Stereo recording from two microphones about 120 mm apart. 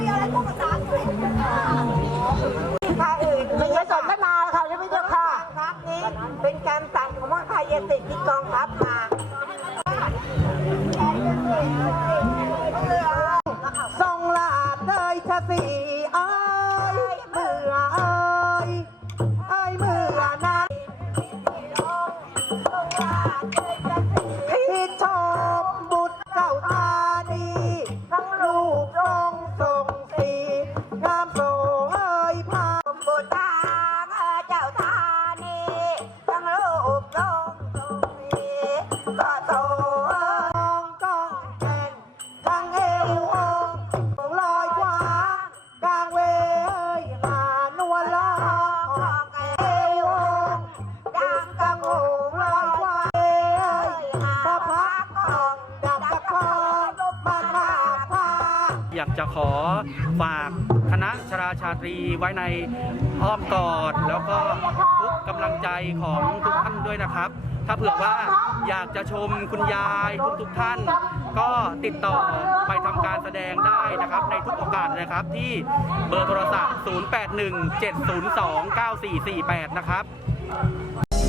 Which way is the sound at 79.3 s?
5° left (ahead or behind).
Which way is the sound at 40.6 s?
20° right (ahead or behind).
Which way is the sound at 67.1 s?
5° left (ahead or behind).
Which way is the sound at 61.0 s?
5° left (ahead or behind).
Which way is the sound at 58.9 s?
5° left (ahead or behind).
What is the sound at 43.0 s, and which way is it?
Music, 20° right (ahead or behind).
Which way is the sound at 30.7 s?
15° right (ahead or behind).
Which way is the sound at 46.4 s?
20° right (ahead or behind).